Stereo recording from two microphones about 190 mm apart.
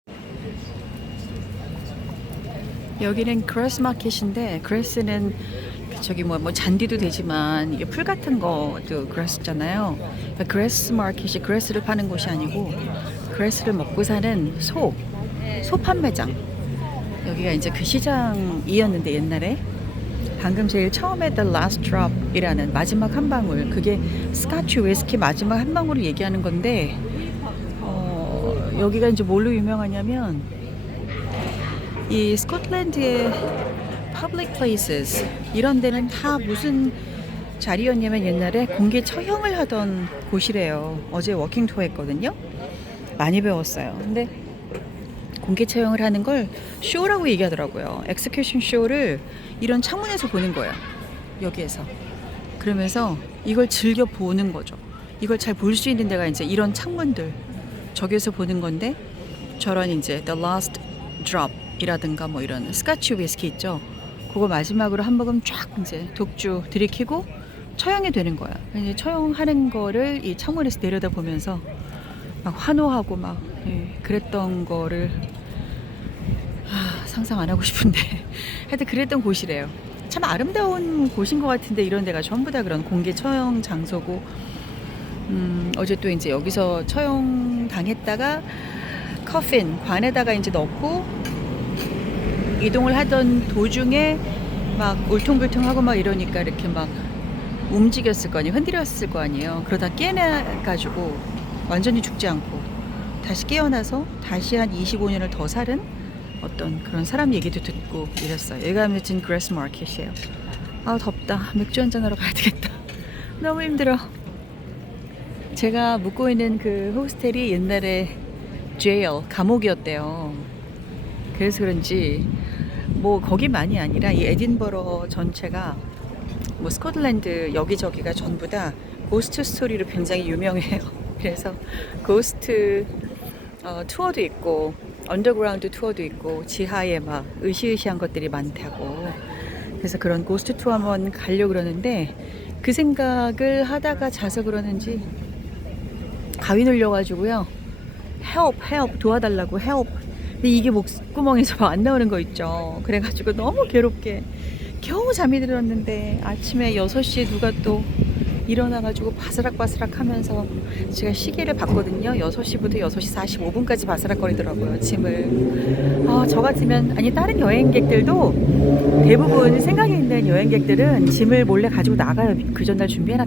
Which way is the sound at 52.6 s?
Centre (ahead or behind).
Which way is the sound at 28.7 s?
15° right (ahead or behind).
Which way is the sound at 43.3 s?
10° right (ahead or behind).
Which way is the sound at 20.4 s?
15° right (ahead or behind).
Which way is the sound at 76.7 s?
5° left (ahead or behind).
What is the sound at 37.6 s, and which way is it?
A woman's voice, centre (ahead or behind).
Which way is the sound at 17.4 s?
5° right (ahead or behind).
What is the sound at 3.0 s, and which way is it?
Speech, centre (ahead or behind).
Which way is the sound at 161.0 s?
5° right (ahead or behind).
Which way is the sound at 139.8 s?
15° right (ahead or behind).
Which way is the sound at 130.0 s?
Centre (ahead or behind).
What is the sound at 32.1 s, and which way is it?
A woman's voice, centre (ahead or behind).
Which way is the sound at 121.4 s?
10° right (ahead or behind).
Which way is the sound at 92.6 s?
Centre (ahead or behind).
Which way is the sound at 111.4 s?
5° left (ahead or behind).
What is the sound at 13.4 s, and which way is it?
Speech, 10° right (ahead or behind).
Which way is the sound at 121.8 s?
5° left (ahead or behind).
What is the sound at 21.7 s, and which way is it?
Speech, 10° right (ahead or behind).